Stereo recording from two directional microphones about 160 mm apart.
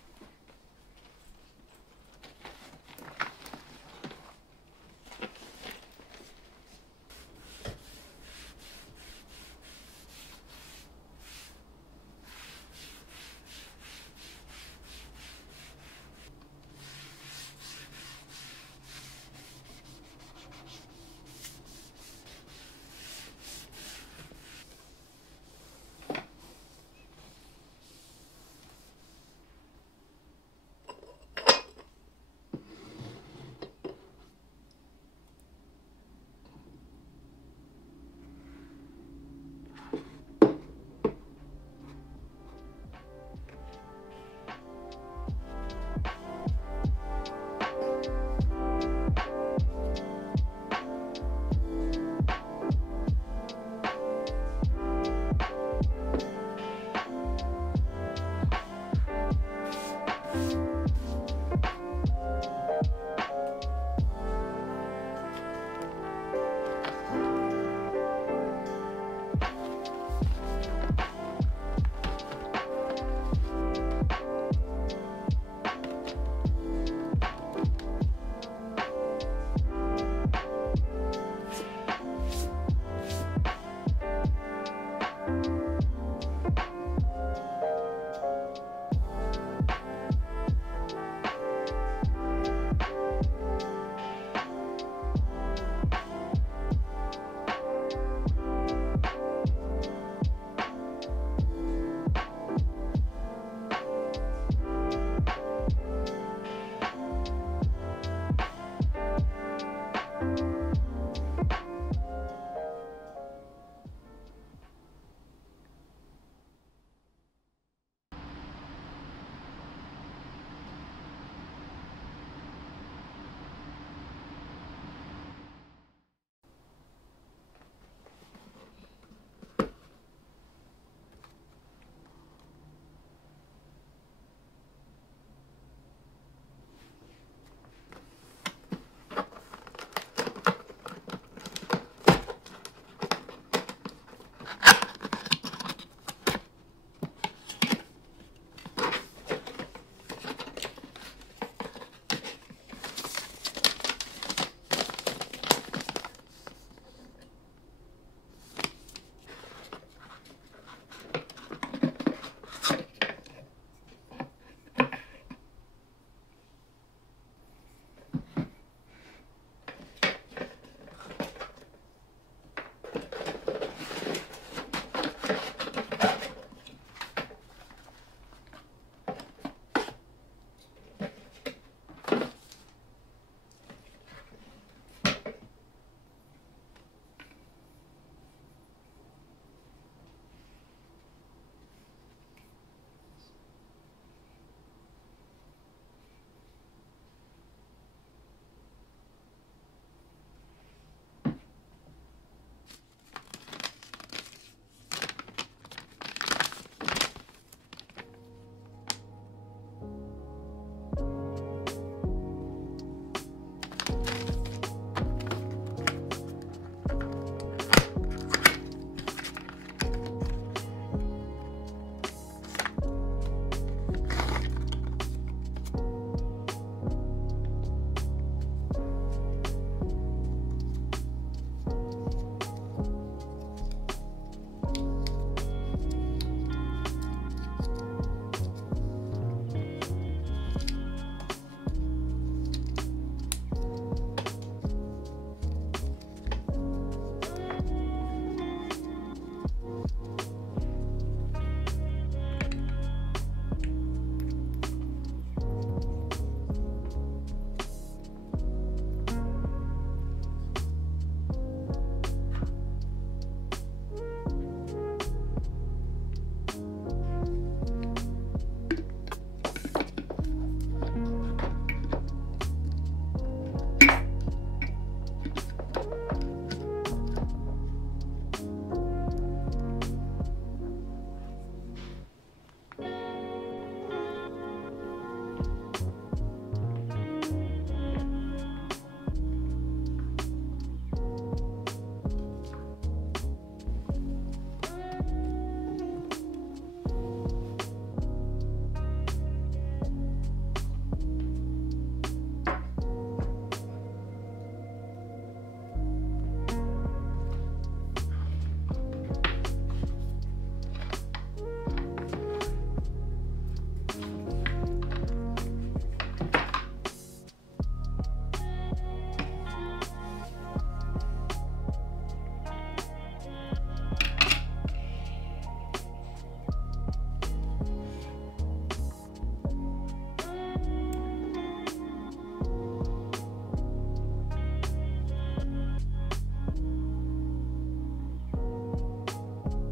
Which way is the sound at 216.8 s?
15° left (ahead or behind).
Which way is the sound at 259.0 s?
Centre (ahead or behind).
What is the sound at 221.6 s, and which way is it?
Music, centre (ahead or behind).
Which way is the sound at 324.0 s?
20° left (ahead or behind).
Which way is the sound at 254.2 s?
Centre (ahead or behind).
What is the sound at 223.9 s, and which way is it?
Music, 20° left (ahead or behind).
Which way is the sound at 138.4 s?
Centre (ahead or behind).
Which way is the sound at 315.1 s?
Centre (ahead or behind).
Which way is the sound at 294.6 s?
Centre (ahead or behind).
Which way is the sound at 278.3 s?
Centre (ahead or behind).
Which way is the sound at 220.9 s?
15° left (ahead or behind).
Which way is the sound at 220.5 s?
Centre (ahead or behind).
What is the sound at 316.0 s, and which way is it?
Music, 15° left (ahead or behind).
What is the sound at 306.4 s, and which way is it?
Music, centre (ahead or behind).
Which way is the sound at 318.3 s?
Centre (ahead or behind).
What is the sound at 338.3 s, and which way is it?
Music, centre (ahead or behind).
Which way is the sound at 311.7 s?
15° left (ahead or behind).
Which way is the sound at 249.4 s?
Centre (ahead or behind).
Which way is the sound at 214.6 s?
Centre (ahead or behind).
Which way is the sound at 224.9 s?
Centre (ahead or behind).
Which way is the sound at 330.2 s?
Centre (ahead or behind).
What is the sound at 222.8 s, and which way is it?
Music, centre (ahead or behind).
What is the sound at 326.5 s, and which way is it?
Music, centre (ahead or behind).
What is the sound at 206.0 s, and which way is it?
Crumpling, 15° left (ahead or behind).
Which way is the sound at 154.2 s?
20° left (ahead or behind).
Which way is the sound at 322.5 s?
Centre (ahead or behind).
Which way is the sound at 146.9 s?
30° left (ahead or behind).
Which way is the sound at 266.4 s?
Centre (ahead or behind).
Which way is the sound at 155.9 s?
15° left (ahead or behind).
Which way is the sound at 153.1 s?
25° left (ahead or behind).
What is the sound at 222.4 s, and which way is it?
Music, 15° left (ahead or behind).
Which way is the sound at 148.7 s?
15° left (ahead or behind).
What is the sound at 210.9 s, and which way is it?
Music, centre (ahead or behind).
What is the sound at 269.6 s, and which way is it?
Music, 20° left (ahead or behind).